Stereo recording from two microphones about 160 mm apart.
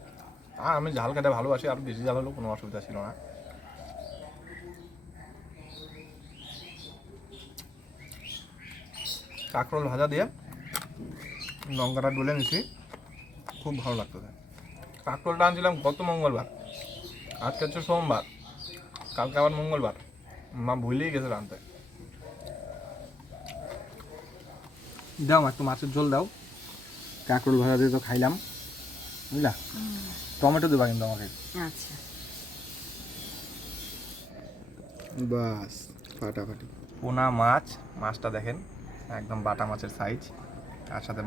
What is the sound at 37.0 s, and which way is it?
Speech, 5° left (ahead or behind).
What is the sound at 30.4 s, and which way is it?
Speech, 15° left (ahead or behind).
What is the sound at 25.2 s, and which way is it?
Speech, 20° left (ahead or behind).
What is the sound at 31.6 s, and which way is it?
Speech, 10° right (ahead or behind).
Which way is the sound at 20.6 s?
5° right (ahead or behind).